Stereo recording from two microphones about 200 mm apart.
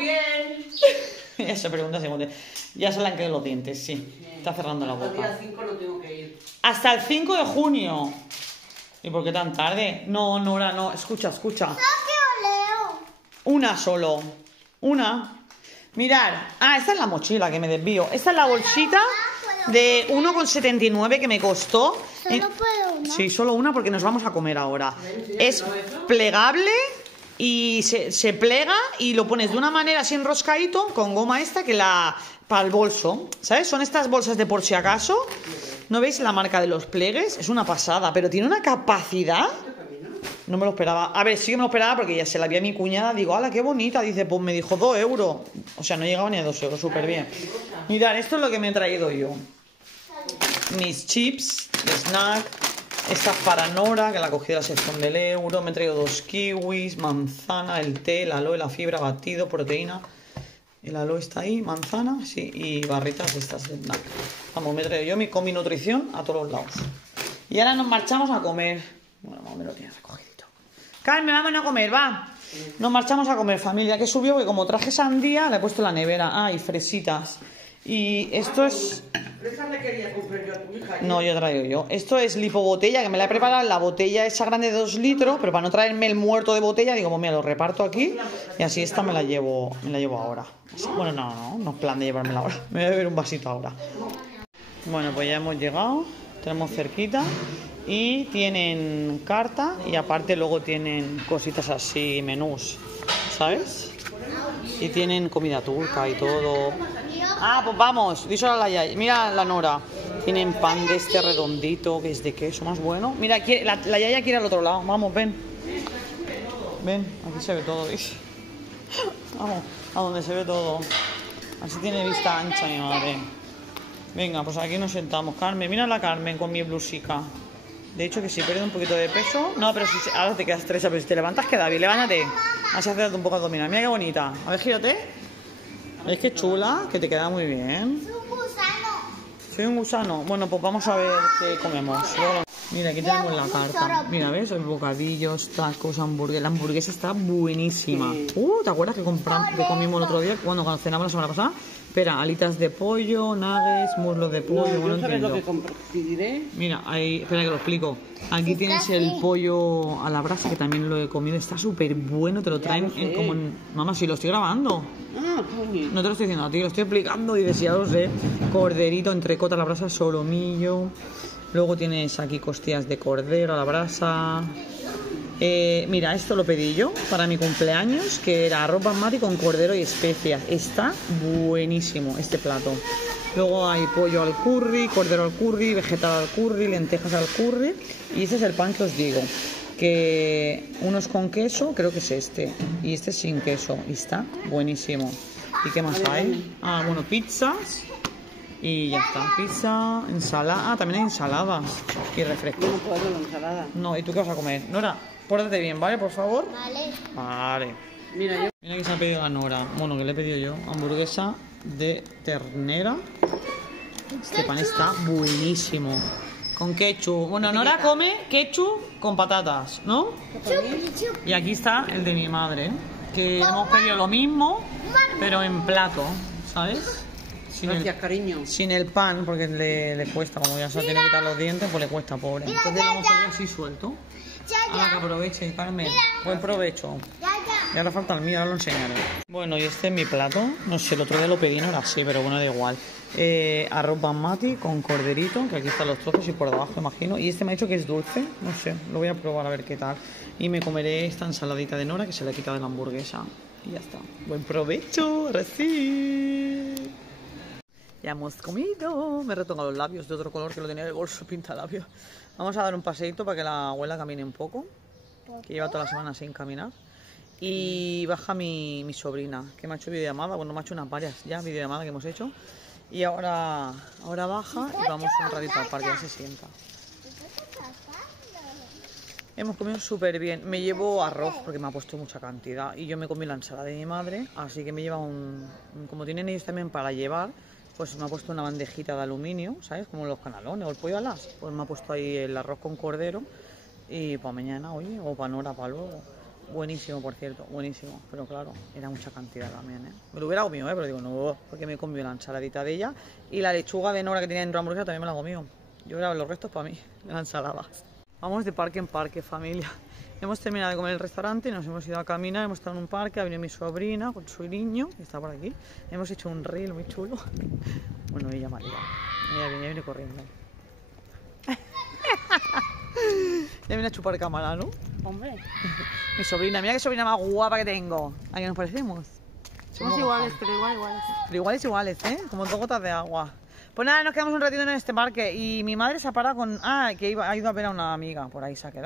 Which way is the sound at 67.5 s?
15° left (ahead or behind).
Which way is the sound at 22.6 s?
55° right (ahead or behind).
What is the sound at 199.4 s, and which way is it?
Speech, 10° left (ahead or behind).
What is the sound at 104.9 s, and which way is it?
Speech, centre (ahead or behind).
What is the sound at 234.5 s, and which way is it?
Speech, 10° left (ahead or behind).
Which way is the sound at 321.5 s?
5° left (ahead or behind).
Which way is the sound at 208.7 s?
35° left (ahead or behind).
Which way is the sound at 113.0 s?
10° left (ahead or behind).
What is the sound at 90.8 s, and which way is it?
Speech, centre (ahead or behind).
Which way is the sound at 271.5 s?
5° right (ahead or behind).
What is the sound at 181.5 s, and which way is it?
Speech, 5° left (ahead or behind).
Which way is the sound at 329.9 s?
10° right (ahead or behind).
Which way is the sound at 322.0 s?
10° left (ahead or behind).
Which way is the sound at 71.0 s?
10° left (ahead or behind).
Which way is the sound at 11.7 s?
Centre (ahead or behind).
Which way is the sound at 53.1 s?
Centre (ahead or behind).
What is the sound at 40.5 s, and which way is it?
A woman's voice, 5° left (ahead or behind).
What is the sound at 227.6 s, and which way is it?
A child's voice, 10° left (ahead or behind).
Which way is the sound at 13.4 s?
Centre (ahead or behind).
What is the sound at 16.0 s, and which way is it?
A child's voice, 15° left (ahead or behind).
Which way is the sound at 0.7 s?
5° left (ahead or behind).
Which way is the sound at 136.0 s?
25° left (ahead or behind).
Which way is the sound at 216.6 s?
20° left (ahead or behind).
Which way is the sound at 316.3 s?
Centre (ahead or behind).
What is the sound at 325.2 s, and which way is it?
Speech, 45° right (ahead or behind).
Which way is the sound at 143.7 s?
10° left (ahead or behind).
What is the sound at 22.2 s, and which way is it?
A child's voice, 50° right (ahead or behind).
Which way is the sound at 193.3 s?
5° left (ahead or behind).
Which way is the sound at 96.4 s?
Centre (ahead or behind).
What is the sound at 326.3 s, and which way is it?
Speech, 10° left (ahead or behind).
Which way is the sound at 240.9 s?
35° left (ahead or behind).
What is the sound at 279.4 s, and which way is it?
Speech, centre (ahead or behind).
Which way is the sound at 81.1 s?
Centre (ahead or behind).